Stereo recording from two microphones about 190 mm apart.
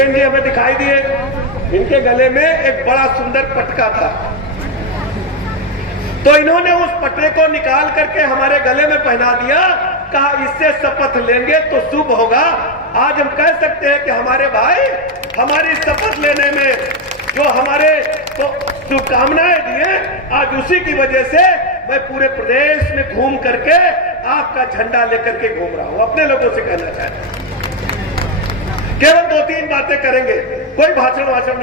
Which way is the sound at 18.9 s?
45° left (ahead or behind).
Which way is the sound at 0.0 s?
45° left (ahead or behind).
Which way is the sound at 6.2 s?
45° left (ahead or behind).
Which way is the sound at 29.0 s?
45° left (ahead or behind).